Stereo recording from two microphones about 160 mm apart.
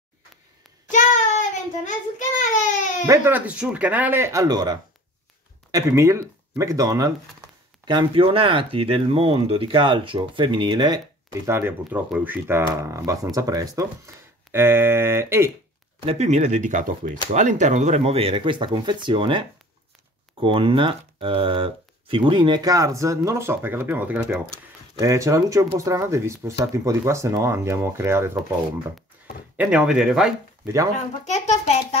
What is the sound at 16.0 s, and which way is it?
Speech, 40° right (ahead or behind).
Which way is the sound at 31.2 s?
45° left (ahead or behind).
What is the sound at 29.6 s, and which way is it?
Speech, 5° right (ahead or behind).